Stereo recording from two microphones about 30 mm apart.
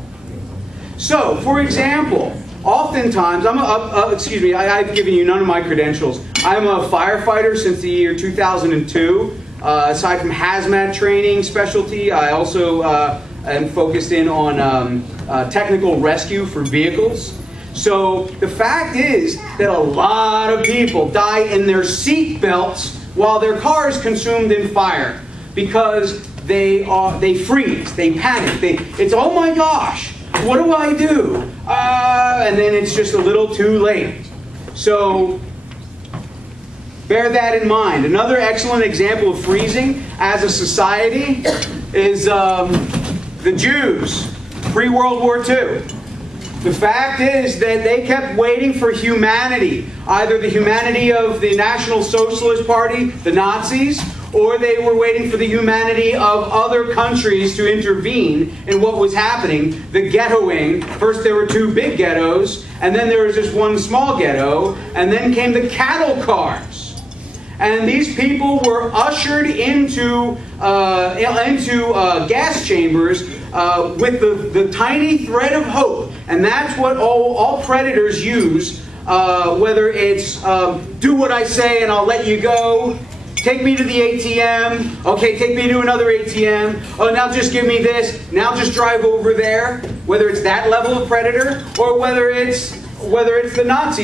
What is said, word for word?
So, for example, oftentimes, I'm a, uh, uh, excuse me, I, I've given you none of my credentials. I'm a firefighter since the year two thousand two. Uh, aside from hazmat training specialty, I also uh, am focused in on um, uh, technical rescue for vehicles. So the fact is that a lot of people die in their seat belts while their car is consumed in fire because they are they freeze, they panic. They, it's, oh my gosh, what do I do? Uh, and then it's just a little too late. So bear that in mind. Another excellent example of freezing as a society is um, the Jews pre-World War Two. The fact is that they kept waiting for humanity, either the humanity of the National Socialist Party, the Nazis, or they were waiting for the humanity of other countries to intervene in what was happening, the ghettoing. First there were two big ghettos, and then there was just one small ghetto, and then came the cattle cars. And these people were ushered into, uh, into uh, gas chambers uh, with the, the tiny thread of hope. And that's what all, all predators use, uh, whether it's um, do what I say and I'll let you go, take me to the A T M, okay, take me to another A T M, oh, now just give me this, now just drive over there, whether it's that level of predator or whether it's, whether it's the Nazis.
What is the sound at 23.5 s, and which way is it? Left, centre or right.
A man's voice, right.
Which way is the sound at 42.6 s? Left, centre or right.
Right.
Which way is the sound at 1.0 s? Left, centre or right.
Right.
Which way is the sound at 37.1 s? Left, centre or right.
Right.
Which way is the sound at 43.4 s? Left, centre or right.
Centre.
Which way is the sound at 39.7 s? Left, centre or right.
Right.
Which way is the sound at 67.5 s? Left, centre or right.
Right.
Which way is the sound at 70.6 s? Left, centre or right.
Right.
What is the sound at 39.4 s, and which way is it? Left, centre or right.
Speech, right.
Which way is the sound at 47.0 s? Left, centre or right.
Right.